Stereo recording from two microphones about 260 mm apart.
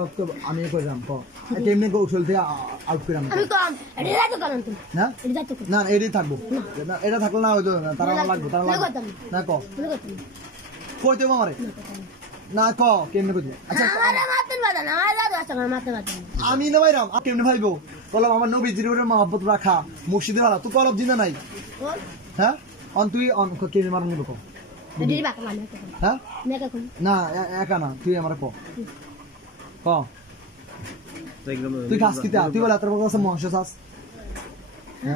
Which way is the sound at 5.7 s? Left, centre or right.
Right.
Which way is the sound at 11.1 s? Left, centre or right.
Right.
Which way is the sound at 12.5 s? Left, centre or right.
Right.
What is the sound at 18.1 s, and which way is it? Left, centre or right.
A man's voice, right.